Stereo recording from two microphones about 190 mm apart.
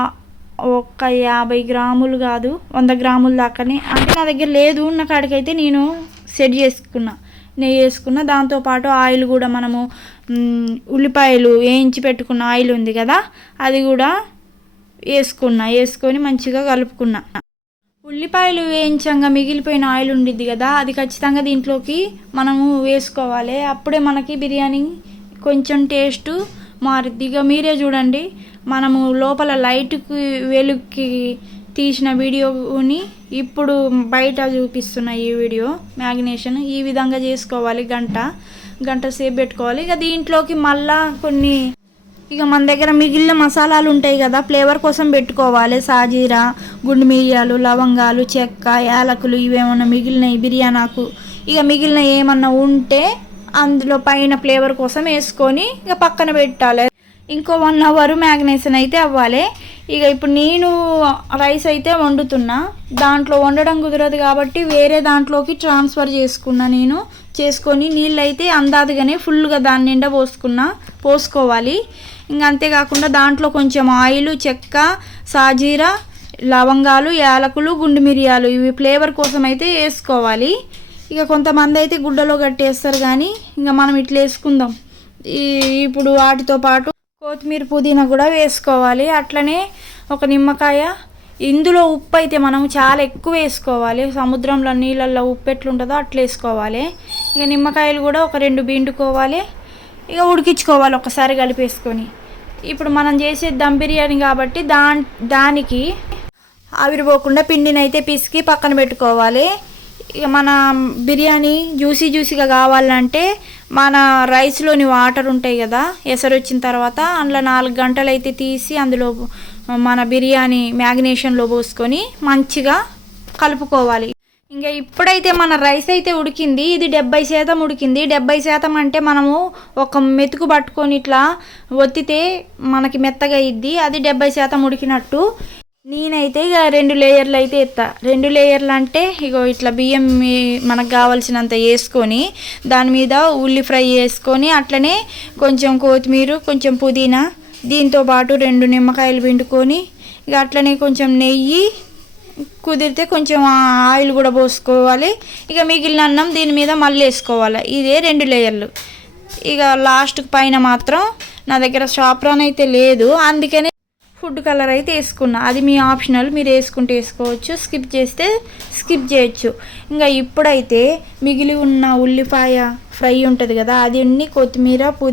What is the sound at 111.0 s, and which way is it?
A woman's voice, 30° left (ahead or behind).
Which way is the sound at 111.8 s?
5° left (ahead or behind).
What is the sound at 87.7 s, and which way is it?
A woman's voice, 20° left (ahead or behind).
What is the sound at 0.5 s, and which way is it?
Speech, 10° right (ahead or behind).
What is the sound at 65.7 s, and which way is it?
Speech, 20° left (ahead or behind).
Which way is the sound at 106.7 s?
15° left (ahead or behind).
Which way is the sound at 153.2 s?
10° left (ahead or behind).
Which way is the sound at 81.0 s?
20° left (ahead or behind).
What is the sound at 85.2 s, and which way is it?
Speech, 25° left (ahead or behind).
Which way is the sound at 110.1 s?
10° left (ahead or behind).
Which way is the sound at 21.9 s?
Centre (ahead or behind).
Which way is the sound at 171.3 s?
30° left (ahead or behind).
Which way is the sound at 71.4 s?
5° left (ahead or behind).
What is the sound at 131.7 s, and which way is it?
A woman's voice, centre (ahead or behind).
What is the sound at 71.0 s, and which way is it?
Speech, 20° left (ahead or behind).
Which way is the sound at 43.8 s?
15° left (ahead or behind).